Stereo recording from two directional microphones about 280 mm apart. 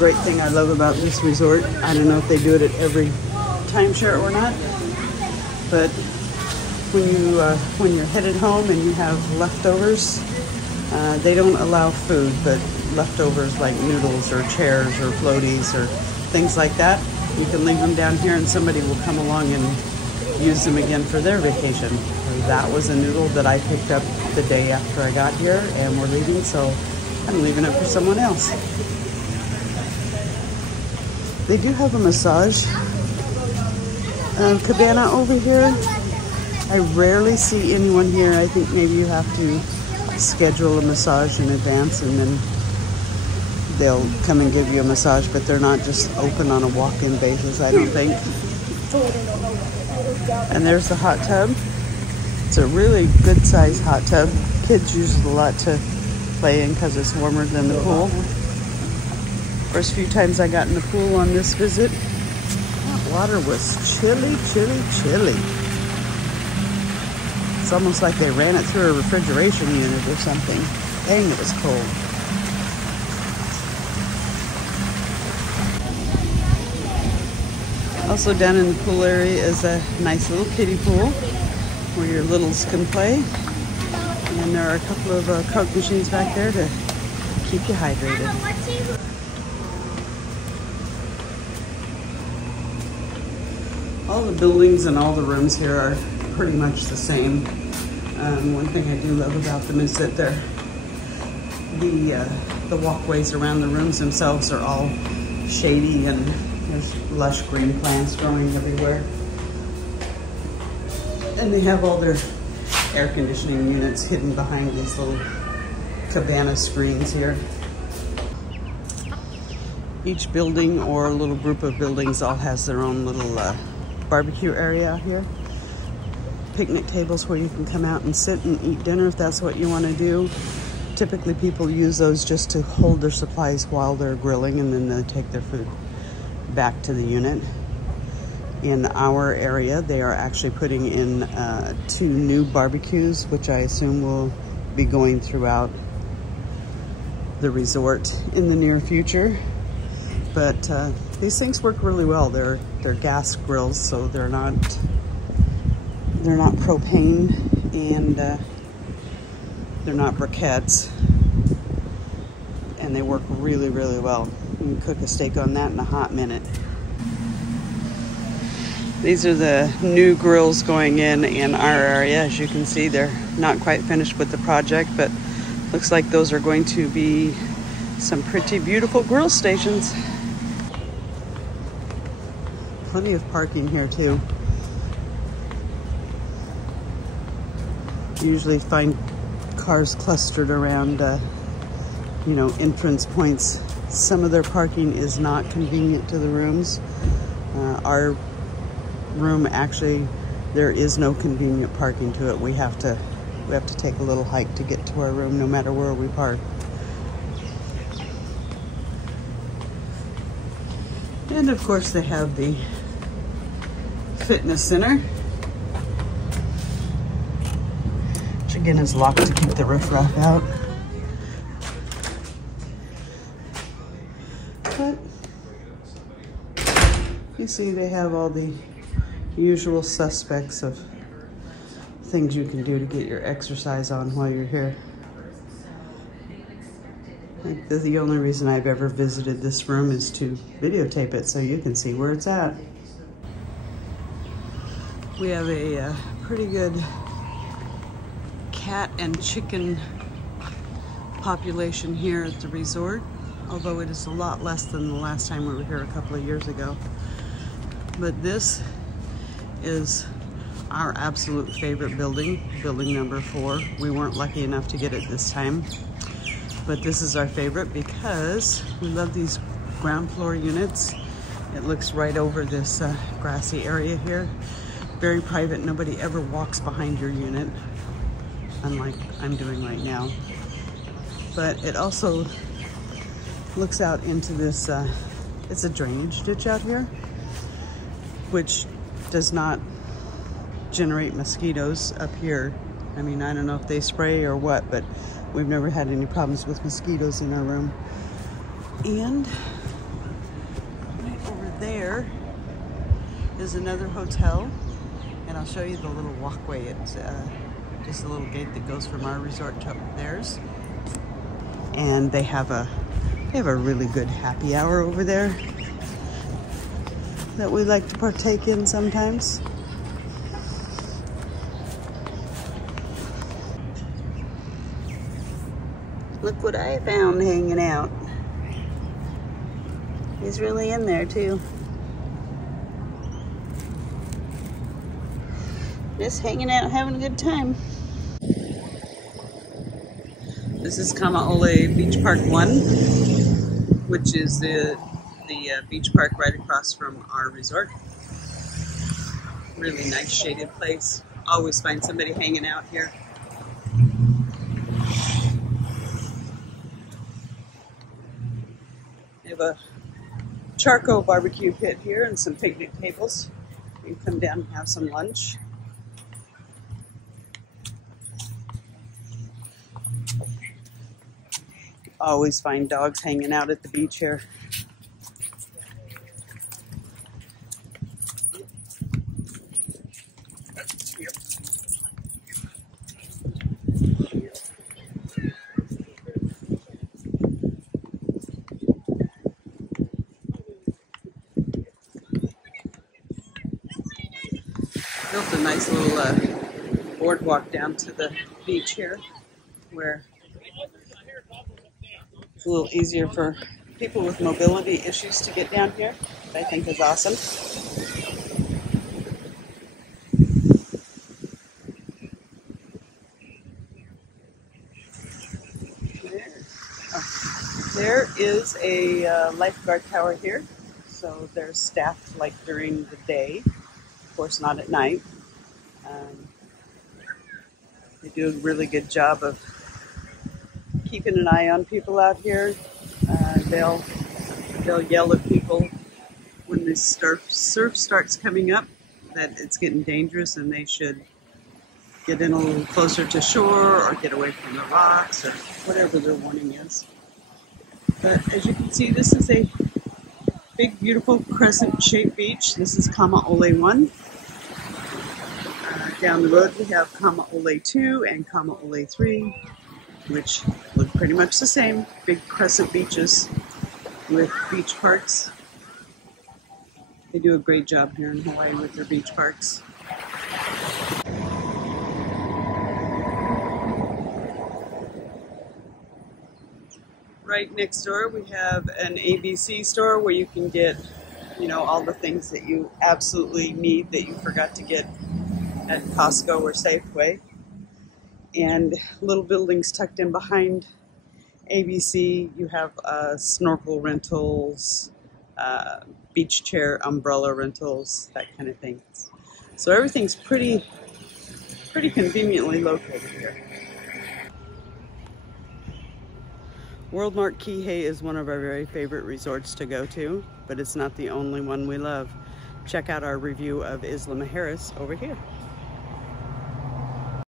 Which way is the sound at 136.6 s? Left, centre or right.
Centre.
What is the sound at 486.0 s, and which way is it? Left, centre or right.
Speech, centre.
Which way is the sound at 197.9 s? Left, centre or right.
Centre.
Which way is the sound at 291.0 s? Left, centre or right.
Centre.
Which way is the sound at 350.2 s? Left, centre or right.
Centre.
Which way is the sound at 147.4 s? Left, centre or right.
Centre.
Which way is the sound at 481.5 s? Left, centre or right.
Centre.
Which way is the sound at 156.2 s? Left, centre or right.
Centre.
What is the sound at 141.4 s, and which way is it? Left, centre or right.
Speech, centre.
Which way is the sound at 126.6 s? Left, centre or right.
Centre.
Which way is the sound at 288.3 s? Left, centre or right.
Centre.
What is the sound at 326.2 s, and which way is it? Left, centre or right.
Speech, centre.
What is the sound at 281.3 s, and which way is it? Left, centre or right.
A man's voice, centre.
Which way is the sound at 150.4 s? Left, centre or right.
Centre.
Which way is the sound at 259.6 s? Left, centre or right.
Centre.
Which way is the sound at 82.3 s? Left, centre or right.
Centre.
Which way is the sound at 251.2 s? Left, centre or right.
Centre.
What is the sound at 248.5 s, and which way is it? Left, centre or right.
Speech, centre.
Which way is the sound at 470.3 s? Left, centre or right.
Centre.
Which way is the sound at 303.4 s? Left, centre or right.
Centre.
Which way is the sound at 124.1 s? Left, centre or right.
Centre.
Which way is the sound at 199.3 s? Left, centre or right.
Centre.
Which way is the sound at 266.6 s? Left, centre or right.
Centre.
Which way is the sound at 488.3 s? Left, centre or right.
Centre.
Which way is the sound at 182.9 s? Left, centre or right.
Centre.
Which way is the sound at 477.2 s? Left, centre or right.
Centre.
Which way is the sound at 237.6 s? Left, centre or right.
Centre.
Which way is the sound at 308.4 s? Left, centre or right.
Centre.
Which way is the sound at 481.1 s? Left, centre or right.
Centre.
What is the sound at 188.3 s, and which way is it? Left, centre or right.
Speech, centre.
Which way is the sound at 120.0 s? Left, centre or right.
Centre.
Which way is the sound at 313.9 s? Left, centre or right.
Centre.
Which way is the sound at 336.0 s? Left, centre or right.
Centre.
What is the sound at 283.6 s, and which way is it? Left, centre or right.
Speech, centre.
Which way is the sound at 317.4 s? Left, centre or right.
Centre.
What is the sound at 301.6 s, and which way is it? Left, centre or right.
Vehicle, centre.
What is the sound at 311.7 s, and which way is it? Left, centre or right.
A woman's voice, centre.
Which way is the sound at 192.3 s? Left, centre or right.
Centre.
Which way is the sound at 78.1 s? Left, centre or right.
Centre.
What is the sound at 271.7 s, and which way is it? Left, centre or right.
A man's voice, centre.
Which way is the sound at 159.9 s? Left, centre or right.
Centre.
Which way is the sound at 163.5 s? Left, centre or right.
Centre.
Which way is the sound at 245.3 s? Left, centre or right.
Centre.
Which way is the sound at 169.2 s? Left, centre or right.
Centre.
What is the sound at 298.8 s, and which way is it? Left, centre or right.
Speech, centre.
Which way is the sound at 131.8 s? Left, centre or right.
Centre.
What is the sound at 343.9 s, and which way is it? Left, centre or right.
Speech, centre.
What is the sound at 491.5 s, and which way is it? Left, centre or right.
Speech, centre.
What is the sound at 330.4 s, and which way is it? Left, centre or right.
Speech, centre.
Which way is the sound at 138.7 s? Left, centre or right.
Centre.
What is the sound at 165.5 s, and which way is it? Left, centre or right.
Speech, centre.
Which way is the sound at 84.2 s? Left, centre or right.
Centre.